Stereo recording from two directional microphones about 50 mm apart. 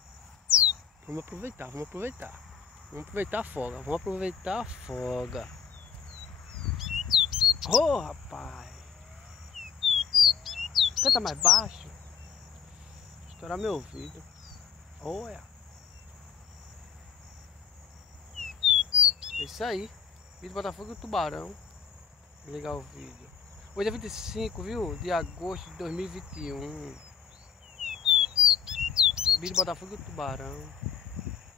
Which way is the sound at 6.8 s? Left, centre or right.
Centre.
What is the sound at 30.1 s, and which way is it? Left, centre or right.
Speech, centre.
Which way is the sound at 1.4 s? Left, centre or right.
Right.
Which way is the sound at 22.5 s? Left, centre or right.
Centre.